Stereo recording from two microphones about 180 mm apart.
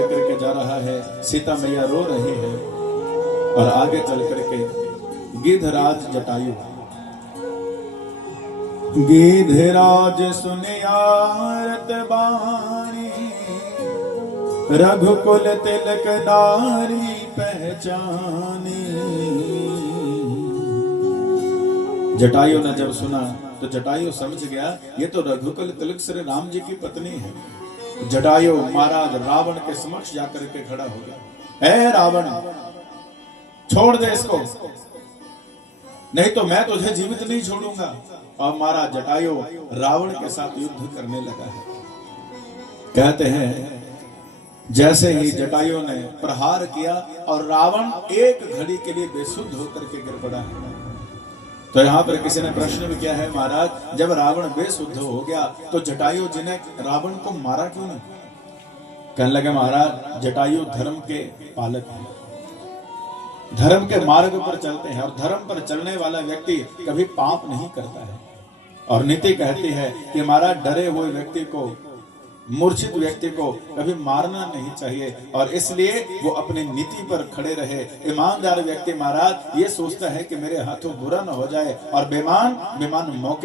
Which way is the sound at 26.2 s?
35° left (ahead or behind).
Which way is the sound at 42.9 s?
40° left (ahead or behind).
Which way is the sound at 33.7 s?
35° left (ahead or behind).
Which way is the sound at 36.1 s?
35° left (ahead or behind).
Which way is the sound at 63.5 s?
35° left (ahead or behind).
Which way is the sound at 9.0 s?
40° left (ahead or behind).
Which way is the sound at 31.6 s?
35° left (ahead or behind).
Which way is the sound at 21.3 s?
35° left (ahead or behind).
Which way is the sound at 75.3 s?
40° left (ahead or behind).